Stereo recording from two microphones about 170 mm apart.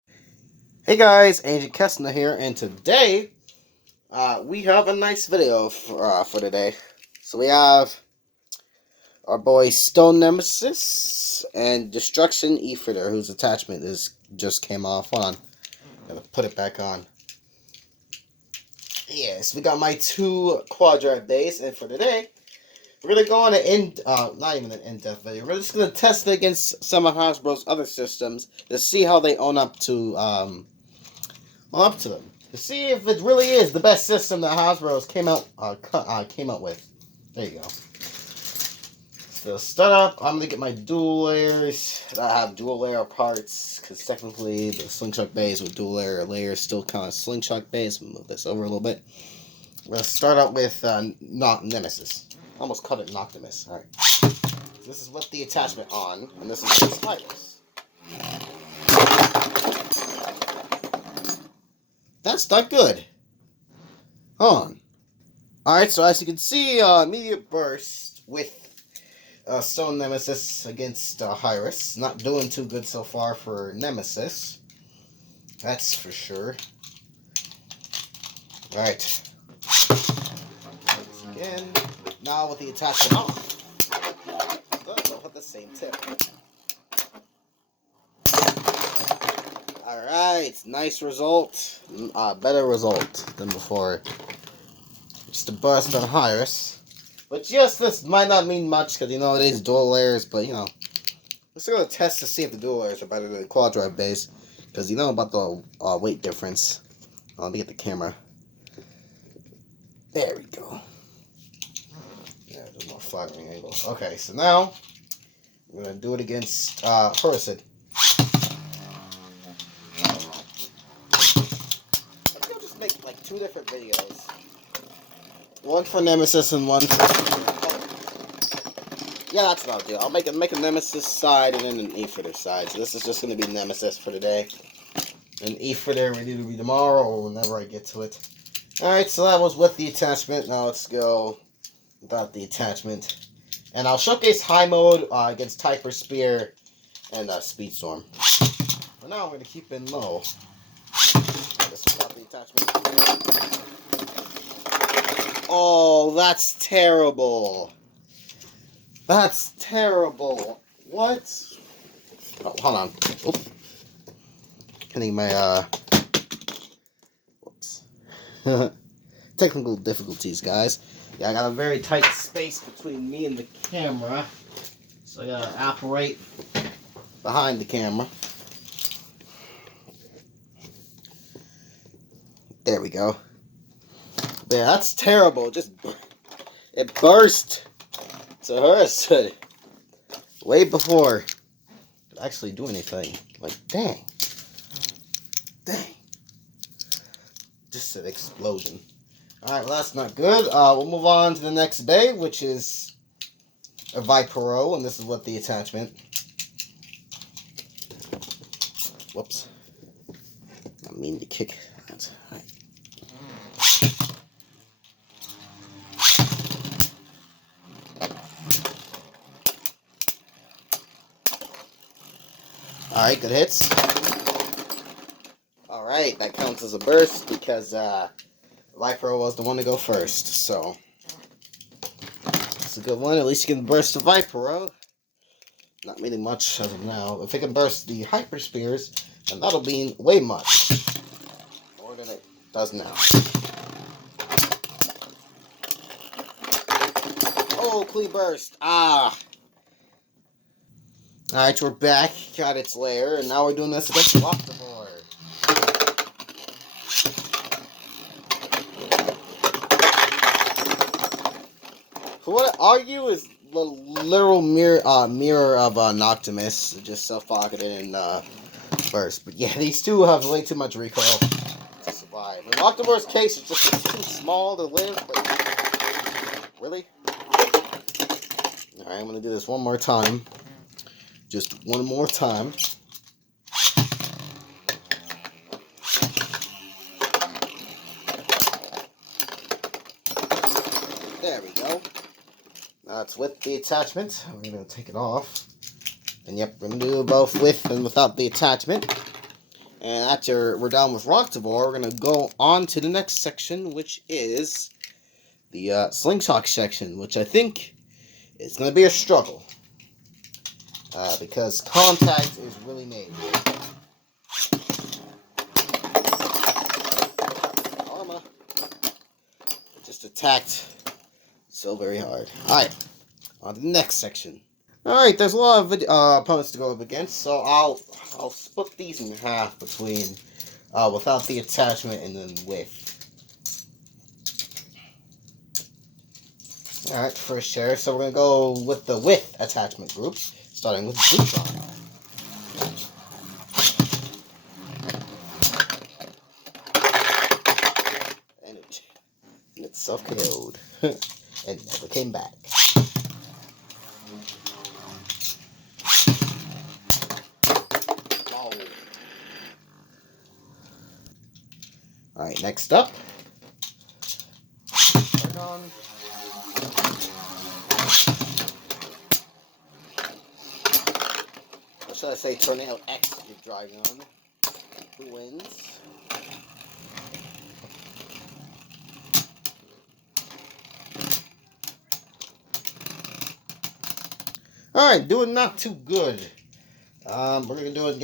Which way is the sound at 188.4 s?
40° left (ahead or behind).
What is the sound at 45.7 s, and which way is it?
Speech, 45° left (ahead or behind).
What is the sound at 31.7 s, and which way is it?
Speech, 40° left (ahead or behind).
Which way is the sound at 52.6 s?
35° left (ahead or behind).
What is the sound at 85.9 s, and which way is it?
Speech, 5° left (ahead or behind).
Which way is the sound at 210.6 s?
30° left (ahead or behind).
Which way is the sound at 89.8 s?
45° left (ahead or behind).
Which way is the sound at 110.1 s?
25° left (ahead or behind).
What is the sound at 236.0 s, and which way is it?
Speech, 45° left (ahead or behind).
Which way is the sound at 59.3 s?
25° right (ahead or behind).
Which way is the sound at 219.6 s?
5° right (ahead or behind).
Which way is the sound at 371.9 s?
30° left (ahead or behind).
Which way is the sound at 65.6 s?
30° left (ahead or behind).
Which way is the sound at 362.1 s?
45° left (ahead or behind).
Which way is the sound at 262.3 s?
30° left (ahead or behind).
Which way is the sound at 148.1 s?
5° right (ahead or behind).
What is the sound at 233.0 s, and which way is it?
Speech, 30° left (ahead or behind).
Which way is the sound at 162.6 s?
30° left (ahead or behind).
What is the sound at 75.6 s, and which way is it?
Speech, 45° left (ahead or behind).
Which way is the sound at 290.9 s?
Centre (ahead or behind).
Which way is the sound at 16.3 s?
50° left (ahead or behind).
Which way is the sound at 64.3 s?
45° left (ahead or behind).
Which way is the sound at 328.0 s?
30° left (ahead or behind).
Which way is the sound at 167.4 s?
25° left (ahead or behind).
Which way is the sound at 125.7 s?
50° left (ahead or behind).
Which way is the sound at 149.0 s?
35° left (ahead or behind).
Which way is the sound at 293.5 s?
30° left (ahead or behind).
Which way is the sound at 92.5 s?
25° left (ahead or behind).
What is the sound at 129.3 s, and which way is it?
Speech, 35° left (ahead or behind).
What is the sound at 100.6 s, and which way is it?
Typing, 70° left (ahead or behind).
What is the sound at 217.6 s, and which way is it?
Vehicle, 5° right (ahead or behind).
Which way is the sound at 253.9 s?
5° right (ahead or behind).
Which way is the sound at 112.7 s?
45° left (ahead or behind).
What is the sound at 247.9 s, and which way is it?
Speech, 30° left (ahead or behind).